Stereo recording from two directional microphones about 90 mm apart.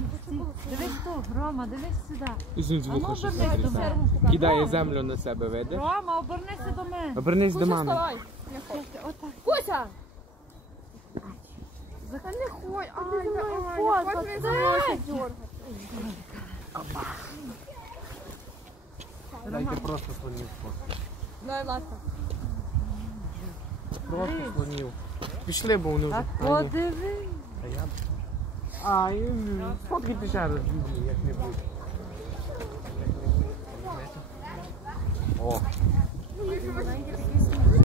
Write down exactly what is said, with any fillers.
Дивись тут, Рома, дивись сюди. Зунь звука, що це. Кидає землю на себе, видиш? Рома, обернися до мене. Обернись до мами. Куся! Та не ходь, ай, ай, ходь не залишить дергати. Опа. Дайте просто слонів фото. Дай, Ласка. Просто слонів. Пішли, бо вони вже... Подиви. А я... А, і... Фоткайте ще раз, як-небудь. О.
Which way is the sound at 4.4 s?
90° right.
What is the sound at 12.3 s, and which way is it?
Speech, 15° right (ahead or behind).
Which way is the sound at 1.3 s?
5° left (ahead or behind).